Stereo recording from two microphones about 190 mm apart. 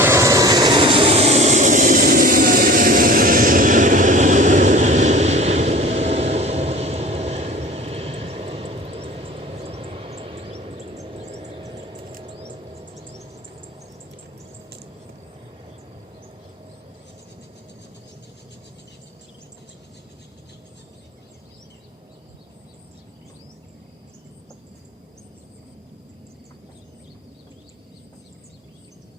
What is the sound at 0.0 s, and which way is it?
Vehicle, 15° right (ahead or behind).